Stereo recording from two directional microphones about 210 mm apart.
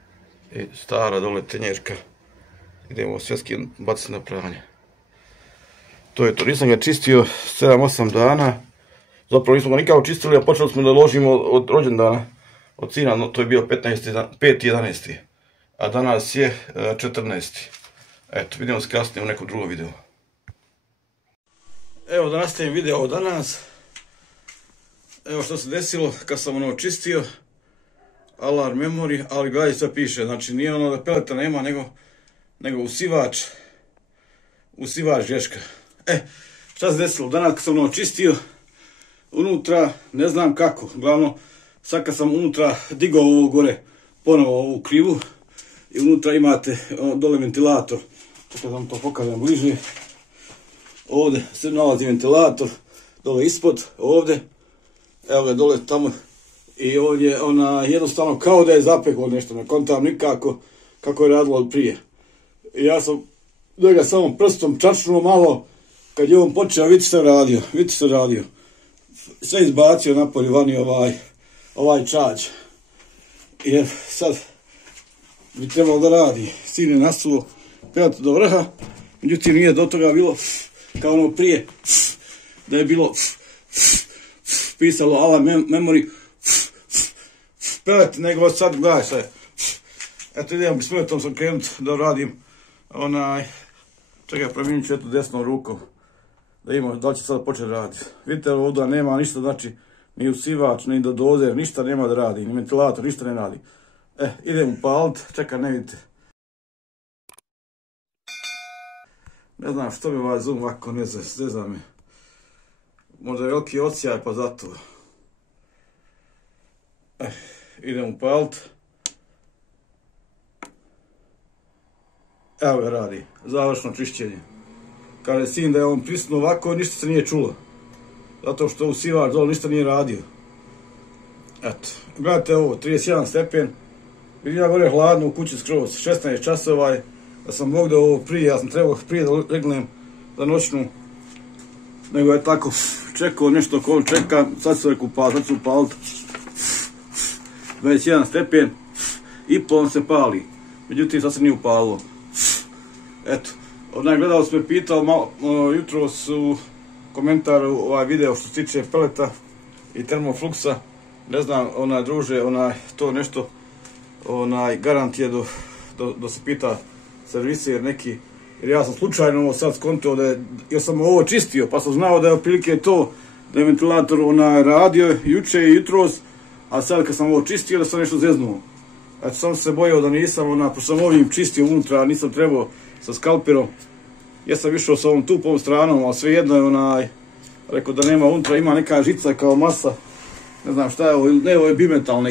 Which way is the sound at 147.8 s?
Centre (ahead or behind).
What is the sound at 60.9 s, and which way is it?
A man's voice, 20° right (ahead or behind).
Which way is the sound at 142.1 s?
5° right (ahead or behind).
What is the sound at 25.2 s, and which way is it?
Speech, 5° left (ahead or behind).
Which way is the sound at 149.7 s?
Centre (ahead or behind).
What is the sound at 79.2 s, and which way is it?
Speech, 55° right (ahead or behind).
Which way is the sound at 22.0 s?
5° right (ahead or behind).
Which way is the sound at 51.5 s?
20° right (ahead or behind).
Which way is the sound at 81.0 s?
35° right (ahead or behind).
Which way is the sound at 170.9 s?
10° left (ahead or behind).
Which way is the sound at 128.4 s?
5° left (ahead or behind).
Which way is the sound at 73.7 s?
10° right (ahead or behind).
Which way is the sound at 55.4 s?
20° right (ahead or behind).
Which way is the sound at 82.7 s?
45° right (ahead or behind).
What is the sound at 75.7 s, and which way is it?
Speech, 30° right (ahead or behind).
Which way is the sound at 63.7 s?
20° right (ahead or behind).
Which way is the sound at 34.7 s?
Centre (ahead or behind).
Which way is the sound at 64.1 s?
20° right (ahead or behind).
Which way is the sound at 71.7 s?
20° right (ahead or behind).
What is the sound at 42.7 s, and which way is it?
Speech, 5° right (ahead or behind).